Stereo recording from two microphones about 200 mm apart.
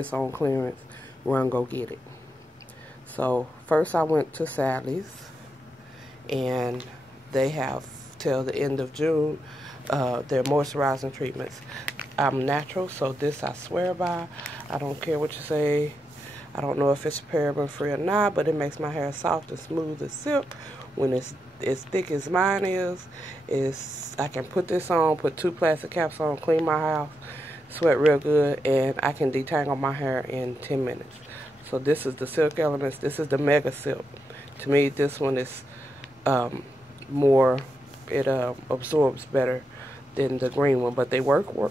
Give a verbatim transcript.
It's on clearance. Run, go get it. So first I went to Sally's, and they have till the end of June uh, their moisturizing treatments. I'm natural, so this I swear by. I don't care what you say. I don't know if it's paraben free or not, but it makes my hair soft and smooth as silk. When it's as thick as mine is, is I can put this on, put two plastic caps on, clean my house, sweat real good, and I can detangle my hair in ten minutes. So this is the Silk Elements. This is the Mega Silk. To me, this one is um, more, it uh, absorbs better than the green one, but they work, work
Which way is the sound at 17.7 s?
5° right (ahead or behind).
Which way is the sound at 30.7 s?
30° right (ahead or behind).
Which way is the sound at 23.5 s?
20° right (ahead or behind).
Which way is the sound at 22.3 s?
5° right (ahead or behind).